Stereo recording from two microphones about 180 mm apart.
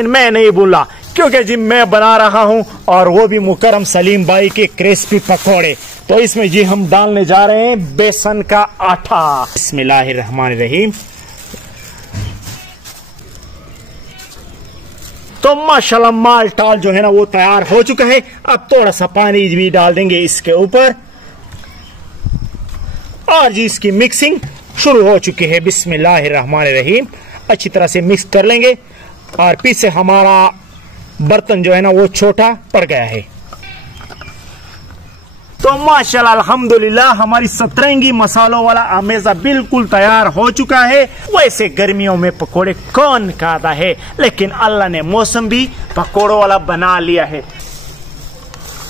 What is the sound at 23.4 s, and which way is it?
A man's voice, 50° right (ahead or behind).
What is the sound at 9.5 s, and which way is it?
Speech, 50° right (ahead or behind).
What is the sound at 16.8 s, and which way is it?
A man's voice, 50° right (ahead or behind).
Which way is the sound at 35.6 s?
Centre (ahead or behind).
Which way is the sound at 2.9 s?
15° right (ahead or behind).